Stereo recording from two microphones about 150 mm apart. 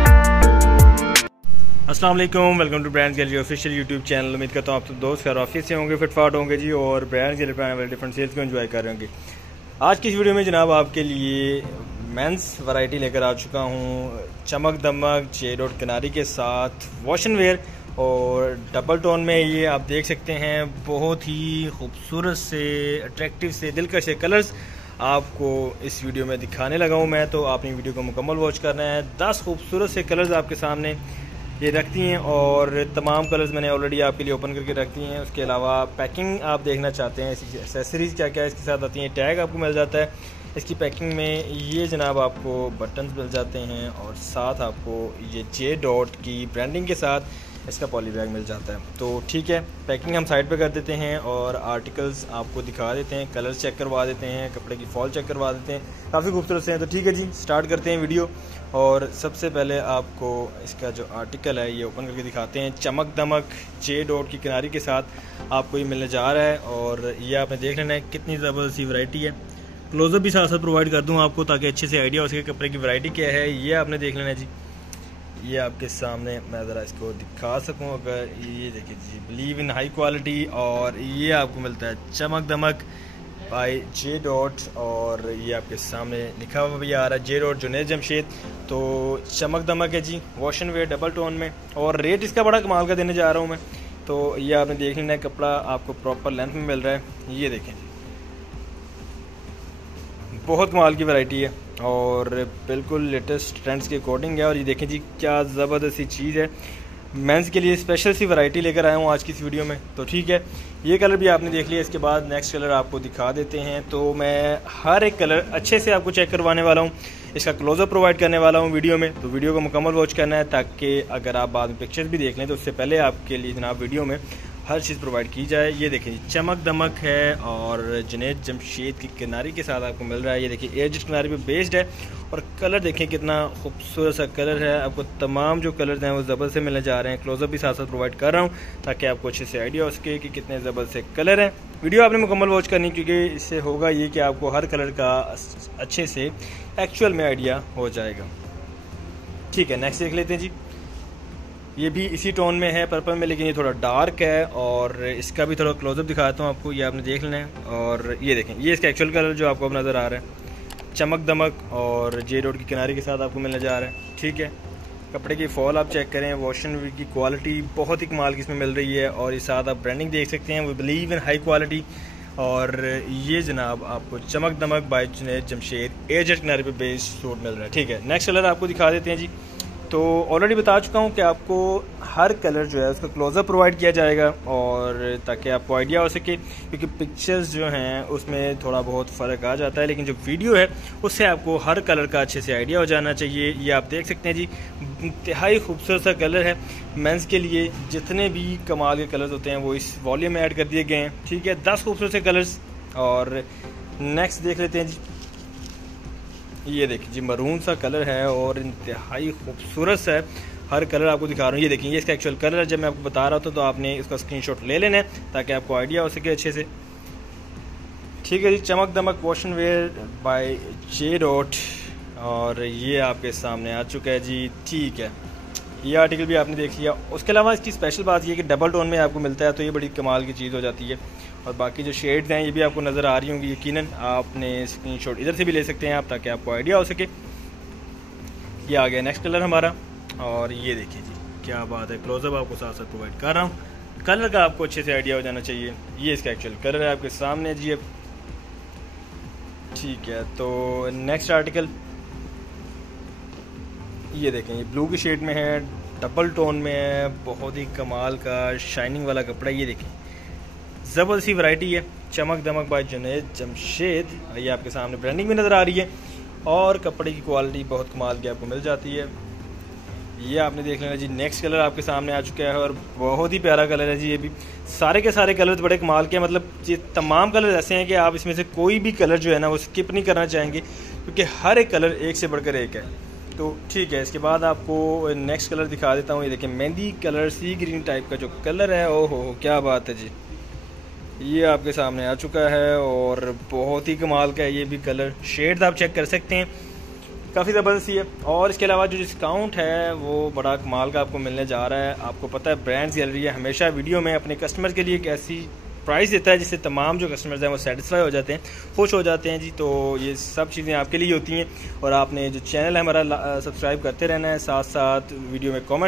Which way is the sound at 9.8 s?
10° left (ahead or behind).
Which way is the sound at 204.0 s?
15° left (ahead or behind).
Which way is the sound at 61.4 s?
Centre (ahead or behind).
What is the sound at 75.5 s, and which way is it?
Speech, 15° left (ahead or behind).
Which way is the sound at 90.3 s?
5° left (ahead or behind).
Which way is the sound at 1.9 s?
5° right (ahead or behind).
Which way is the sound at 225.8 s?
Centre (ahead or behind).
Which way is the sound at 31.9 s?
20° left (ahead or behind).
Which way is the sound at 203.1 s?
10° left (ahead or behind).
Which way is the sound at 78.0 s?
5° right (ahead or behind).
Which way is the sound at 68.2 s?
15° right (ahead or behind).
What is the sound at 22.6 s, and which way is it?
A man's voice, 5° left (ahead or behind).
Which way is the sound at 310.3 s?
5° left (ahead or behind).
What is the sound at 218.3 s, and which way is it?
A man's voice, 5° left (ahead or behind).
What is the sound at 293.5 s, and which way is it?
A man's voice, centre (ahead or behind).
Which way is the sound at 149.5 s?
15° left (ahead or behind).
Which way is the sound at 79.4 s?
15° right (ahead or behind).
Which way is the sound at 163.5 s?
Centre (ahead or behind).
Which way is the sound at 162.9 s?
15° right (ahead or behind).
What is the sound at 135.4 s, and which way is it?
A man's voice, 5° left (ahead or behind).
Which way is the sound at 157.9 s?
Centre (ahead or behind).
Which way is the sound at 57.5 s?
10° left (ahead or behind).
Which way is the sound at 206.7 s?
5° left (ahead or behind).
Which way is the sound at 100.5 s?
10° left (ahead or behind).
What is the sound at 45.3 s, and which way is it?
Speech, 10° left (ahead or behind).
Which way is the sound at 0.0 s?
Centre (ahead or behind).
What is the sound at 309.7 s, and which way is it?
Speech, 15° right (ahead or behind).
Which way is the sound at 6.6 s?
15° left (ahead or behind).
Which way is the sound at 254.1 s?
10° left (ahead or behind).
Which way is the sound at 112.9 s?
5° right (ahead or behind).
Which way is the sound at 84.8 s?
10° left (ahead or behind).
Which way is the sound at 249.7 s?
5° left (ahead or behind).